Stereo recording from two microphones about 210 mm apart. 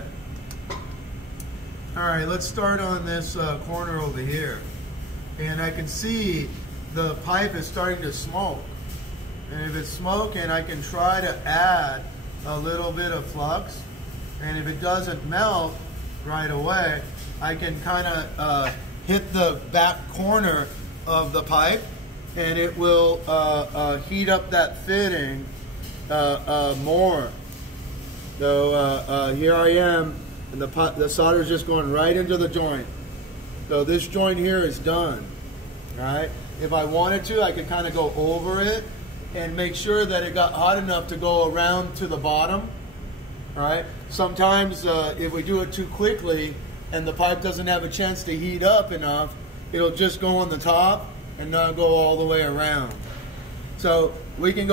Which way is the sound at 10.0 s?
20° left (ahead or behind).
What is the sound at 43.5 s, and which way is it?
Speech, 25° left (ahead or behind).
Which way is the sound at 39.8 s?
25° left (ahead or behind).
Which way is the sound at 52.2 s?
30° left (ahead or behind).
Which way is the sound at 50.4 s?
30° left (ahead or behind).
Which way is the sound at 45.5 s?
20° left (ahead or behind).